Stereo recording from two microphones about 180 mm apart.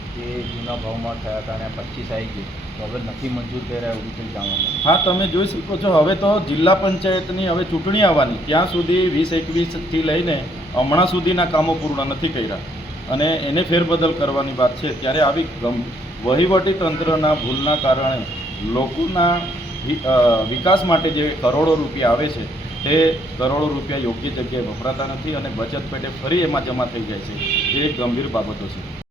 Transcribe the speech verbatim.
એ જૂના ભાવમાં થયા હતા અને પચીસ આવી ગઈ તો હવે નથી મંજૂર કર્યા એવું કંઈ જાણવાનું? હા, તમે જોઈ શકો છો. હવે તો જિલ્લા પંચાયતની હવે ચૂંટણી આવવાની, ત્યાં સુધી વીસ એકવીસથી લઈને હમણાં સુધીના કામો પૂર્ણ નથી કર્યા અને એને ફેરબદલ કરવાની વાત છે. ત્યારે આવી વહીવટી તંત્રના ભૂલના કારણે લોકોના વિકાસ માટે જે કરોડો રૂપિયા આવે છે તે કરોડો રૂપિયા યોગ્ય જગ્યાએ વપરાતા નથી અને બચત પેટે ફરી એમાં જમા થઈ જાય છે. એ એક ગંભીર બાબતો છે.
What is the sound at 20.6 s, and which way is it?
A man's voice, 25° left (ahead or behind).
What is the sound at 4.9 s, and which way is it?
A man's voice, 25° left (ahead or behind).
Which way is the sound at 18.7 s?
30° left (ahead or behind).